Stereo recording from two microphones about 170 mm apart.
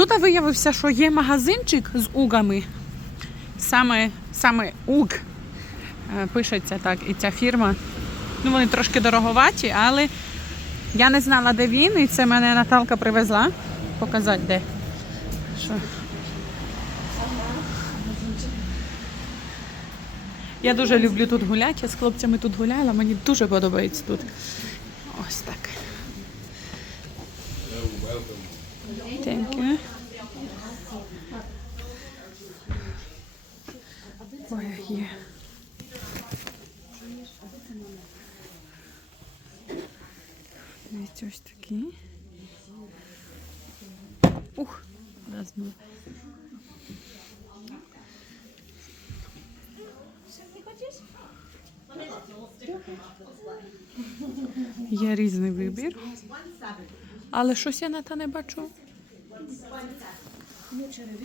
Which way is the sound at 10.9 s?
20° right (ahead or behind).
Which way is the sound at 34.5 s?
Centre (ahead or behind).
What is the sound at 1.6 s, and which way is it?
A woman's voice, 30° left (ahead or behind).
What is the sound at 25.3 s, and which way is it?
Whispering, 5° left (ahead or behind).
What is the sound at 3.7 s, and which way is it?
Speech, centre (ahead or behind).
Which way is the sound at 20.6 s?
10° left (ahead or behind).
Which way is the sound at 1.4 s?
15° left (ahead or behind).